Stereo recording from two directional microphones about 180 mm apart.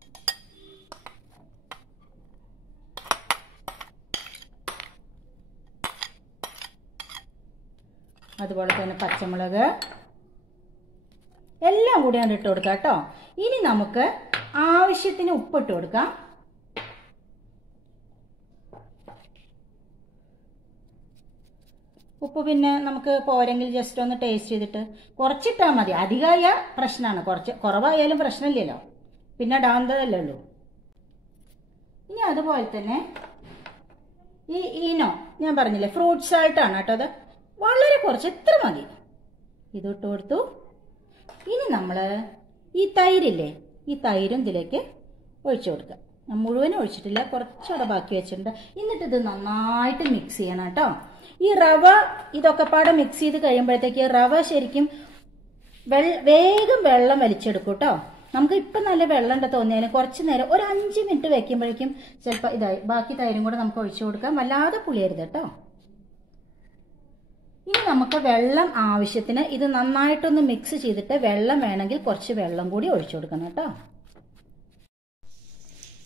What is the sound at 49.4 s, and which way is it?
A woman's voice, 15° right (ahead or behind).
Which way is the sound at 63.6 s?
5° right (ahead or behind).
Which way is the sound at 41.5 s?
20° right (ahead or behind).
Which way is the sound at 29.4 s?
25° right (ahead or behind).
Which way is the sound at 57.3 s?
25° right (ahead or behind).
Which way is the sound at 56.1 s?
25° right (ahead or behind).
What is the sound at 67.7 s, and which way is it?
Speech, 5° right (ahead or behind).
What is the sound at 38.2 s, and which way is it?
A woman's voice, 30° right (ahead or behind).